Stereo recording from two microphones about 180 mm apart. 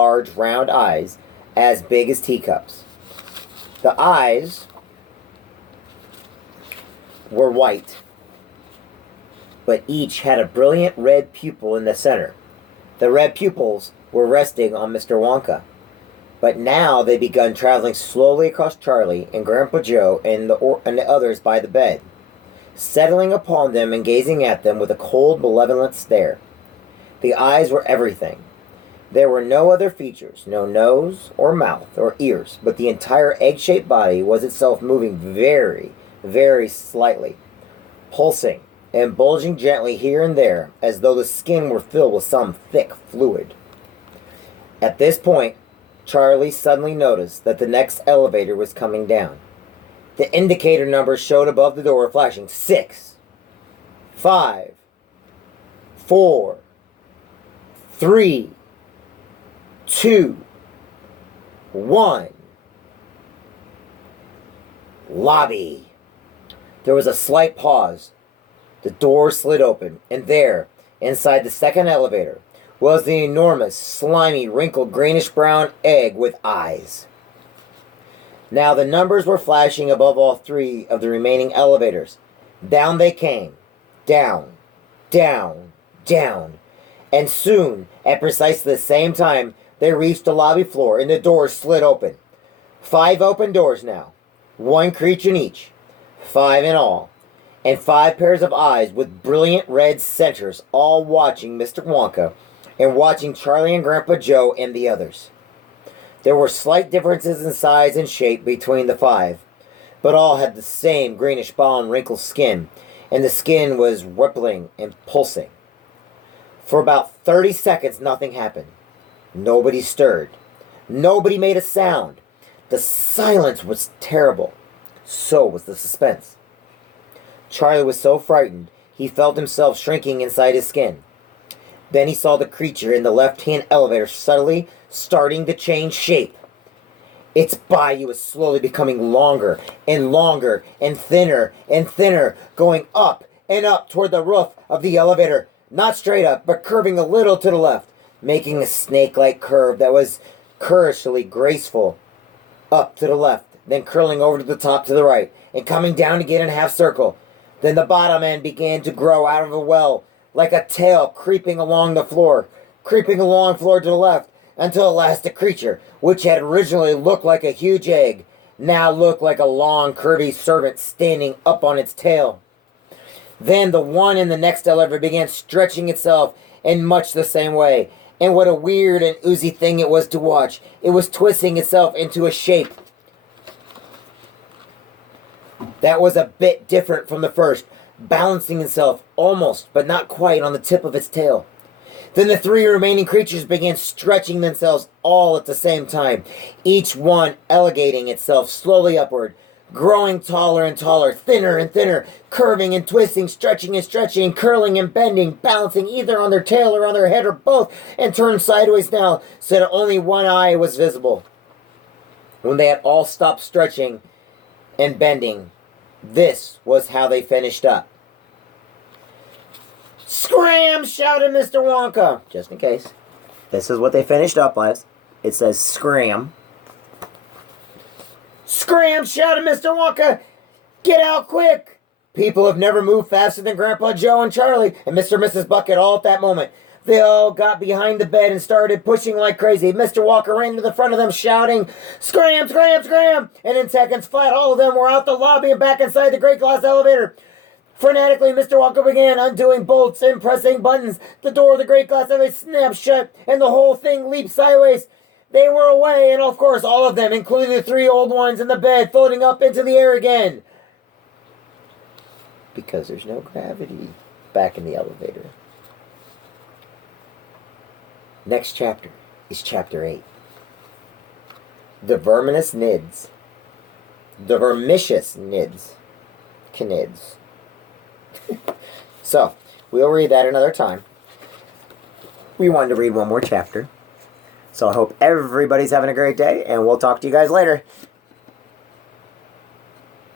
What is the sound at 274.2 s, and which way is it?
Speech, 20° right (ahead or behind).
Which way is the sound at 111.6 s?
20° right (ahead or behind).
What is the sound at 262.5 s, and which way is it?
Speech, 20° right (ahead or behind).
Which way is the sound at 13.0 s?
15° right (ahead or behind).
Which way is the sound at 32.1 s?
20° right (ahead or behind).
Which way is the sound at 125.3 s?
20° right (ahead or behind).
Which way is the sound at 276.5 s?
20° right (ahead or behind).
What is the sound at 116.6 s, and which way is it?
Speech, 20° right (ahead or behind).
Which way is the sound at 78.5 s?
20° right (ahead or behind).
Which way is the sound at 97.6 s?
15° right (ahead or behind).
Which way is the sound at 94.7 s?
15° right (ahead or behind).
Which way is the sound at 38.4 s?
20° right (ahead or behind).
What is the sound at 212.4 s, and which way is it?
Speech, 20° right (ahead or behind).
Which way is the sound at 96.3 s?
15° right (ahead or behind).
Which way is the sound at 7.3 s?
20° right (ahead or behind).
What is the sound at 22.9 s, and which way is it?
Speech, 15° right (ahead or behind).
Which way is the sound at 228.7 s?
15° right (ahead or behind).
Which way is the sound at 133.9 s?
20° right (ahead or behind).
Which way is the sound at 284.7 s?
15° right (ahead or behind).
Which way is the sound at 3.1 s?
25° right (ahead or behind).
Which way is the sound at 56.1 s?
20° right (ahead or behind).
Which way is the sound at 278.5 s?
35° right (ahead or behind).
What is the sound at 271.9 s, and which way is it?
Speech, 20° right (ahead or behind).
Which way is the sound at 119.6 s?
20° right (ahead or behind).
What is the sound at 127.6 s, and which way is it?
Speech, 20° right (ahead or behind).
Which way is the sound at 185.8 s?
20° right (ahead or behind).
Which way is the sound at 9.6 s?
20° right (ahead or behind).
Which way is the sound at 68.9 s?
20° right (ahead or behind).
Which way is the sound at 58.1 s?
20° right (ahead or behind).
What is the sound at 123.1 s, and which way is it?
Speech, 20° right (ahead or behind).